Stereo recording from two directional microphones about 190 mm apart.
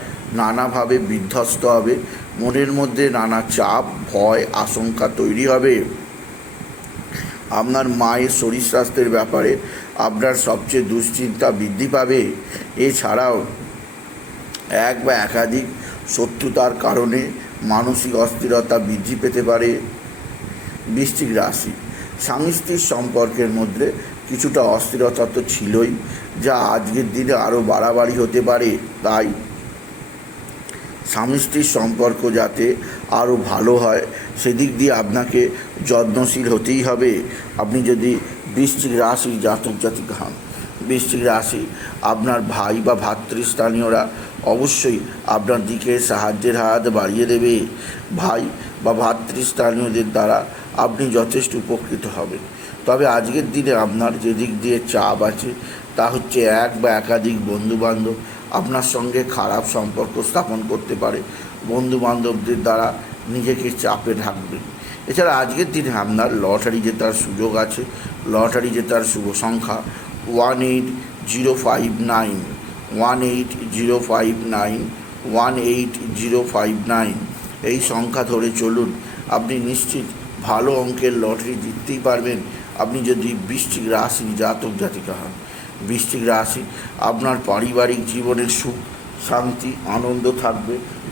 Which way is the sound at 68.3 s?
5° left (ahead or behind).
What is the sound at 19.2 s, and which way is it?
A man's voice, 10° right (ahead or behind).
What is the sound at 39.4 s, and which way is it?
Speech, 5° left (ahead or behind).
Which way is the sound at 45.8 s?
Centre (ahead or behind).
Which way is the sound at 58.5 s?
15° left (ahead or behind).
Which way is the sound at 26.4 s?
10° right (ahead or behind).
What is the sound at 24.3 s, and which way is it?
A man's voice, 15° right (ahead or behind).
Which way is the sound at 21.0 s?
10° right (ahead or behind).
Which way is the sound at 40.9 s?
5° left (ahead or behind).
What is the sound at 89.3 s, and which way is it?
A man's voice, 20° left (ahead or behind).